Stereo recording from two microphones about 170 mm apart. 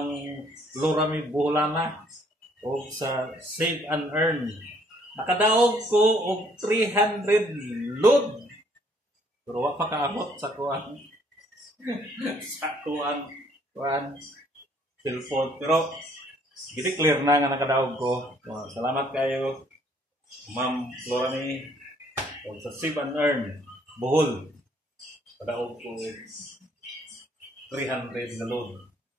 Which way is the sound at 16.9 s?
15° right (ahead or behind).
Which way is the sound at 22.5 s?
10° right (ahead or behind).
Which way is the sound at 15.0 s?
15° right (ahead or behind).